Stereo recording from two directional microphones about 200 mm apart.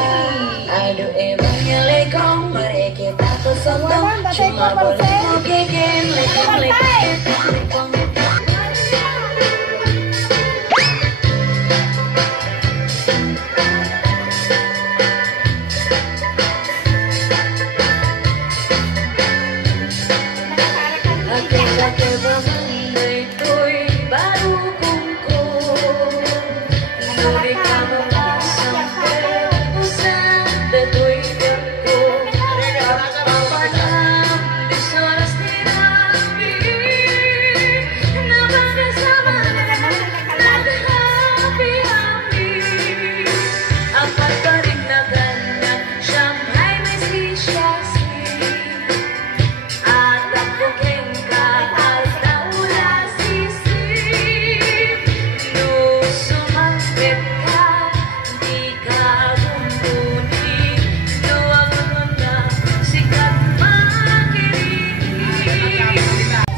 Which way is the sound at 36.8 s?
50° right (ahead or behind).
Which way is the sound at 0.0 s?
45° right (ahead or behind).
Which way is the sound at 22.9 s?
50° right (ahead or behind).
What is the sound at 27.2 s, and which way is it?
Music, 50° right (ahead or behind).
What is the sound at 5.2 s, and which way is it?
Music, 50° right (ahead or behind).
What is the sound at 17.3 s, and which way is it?
Music, 50° right (ahead or behind).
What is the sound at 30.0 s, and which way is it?
Music, 50° right (ahead or behind).